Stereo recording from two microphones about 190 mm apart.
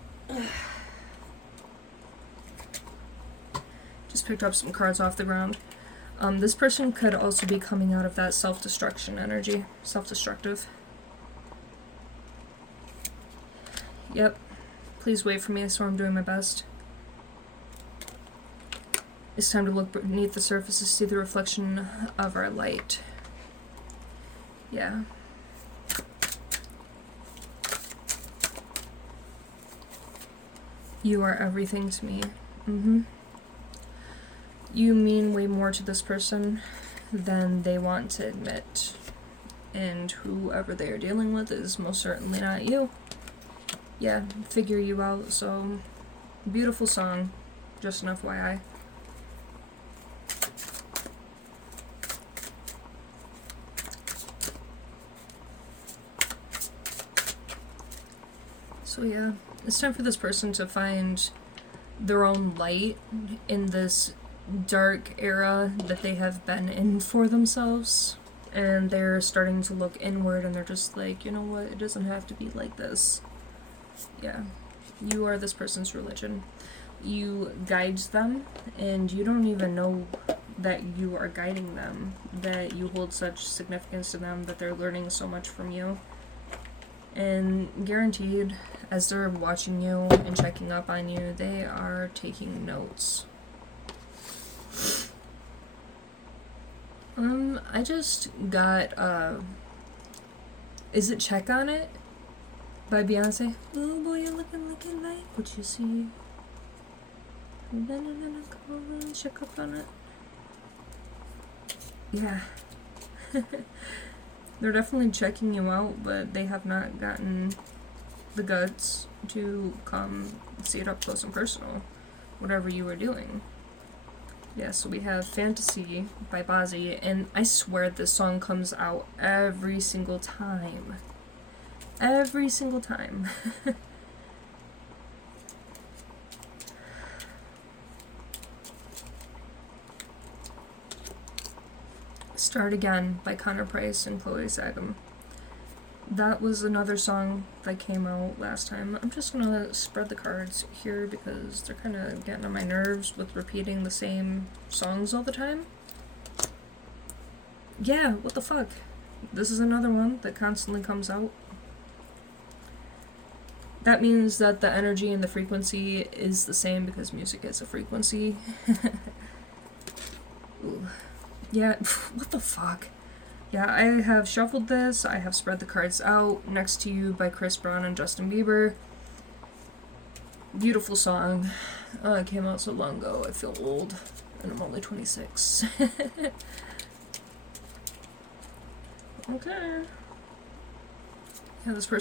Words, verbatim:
Just picked up some cards off the ground. Um, this person could also be coming out of that self-destruction energy. Self-destructive. Yep. Please wait for me, I swear I'm doing my best. It's time to look beneath the surface to see the reflection of our light. Yeah. You are everything to me. Mm-hmm. You mean way more to this person than they want to admit. And whoever they are dealing with is most certainly not you. Yeah, figure you out, so... Beautiful song. Just an F Y I. So yeah, it's time for this person to find their own light in this dark era that they have been in for themselves. And they're starting to look inward and they're just like, you know what, it doesn't have to be like this. Yeah, you are this person's religion. You guide them and you don't even know that you are guiding them, that you hold such significance to them, that they're learning so much from you. And guaranteed, as they're watching you and checking up on you, they are taking notes. Um, I just got, uh, Is It Check On It by Beyonce. Oh boy, you're looking like you like what you see. And then I'm gonna come over and check up on it. Yeah. They're definitely checking you out, but they have not gotten the guts to come see it up close and personal, whatever you were doing. Yeah, so we have Fantasy by Bazzi, and I swear this song comes out every single time. Every single time. Start Again by Connor Price and Chloe Sagam. That was another song that came out last time. I'm just gonna spread the cards here because they're kind of getting on my nerves with repeating the same songs all the time. Yeah, what the fuck? This is another one that constantly comes out. That means that the energy and the frequency is the same because music is a frequency. Ooh. Yeah, what the fuck? Yeah, I have shuffled this, I have spread the cards out. Next to You by Chris Brown and Justin Bieber. Beautiful song. Uh, it came out so long ago, I feel old. And I'm only twenty-six. Okay. Yeah, this person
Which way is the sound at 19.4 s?
90° right.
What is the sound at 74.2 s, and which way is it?
Speech, 90° right.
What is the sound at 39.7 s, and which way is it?
Speech, 90° right.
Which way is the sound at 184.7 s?
90° right.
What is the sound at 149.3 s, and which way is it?
Speech, 90° right.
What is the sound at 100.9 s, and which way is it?
Speech, 90° right.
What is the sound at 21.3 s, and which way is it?
Speech, 90° right.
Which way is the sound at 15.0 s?
90° right.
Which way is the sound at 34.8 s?
90° right.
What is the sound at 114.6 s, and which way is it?
Speech, 90° right.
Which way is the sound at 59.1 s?
90° right.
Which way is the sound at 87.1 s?
90° right.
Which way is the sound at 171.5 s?
90° right.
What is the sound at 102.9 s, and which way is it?
Speech, 90° right.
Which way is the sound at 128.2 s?
90° right.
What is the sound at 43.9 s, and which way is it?
Speech, 90° right.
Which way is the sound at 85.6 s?
90° right.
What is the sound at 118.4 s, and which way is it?
Speech, 90° right.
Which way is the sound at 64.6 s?
90° right.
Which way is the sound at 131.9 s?
90° right.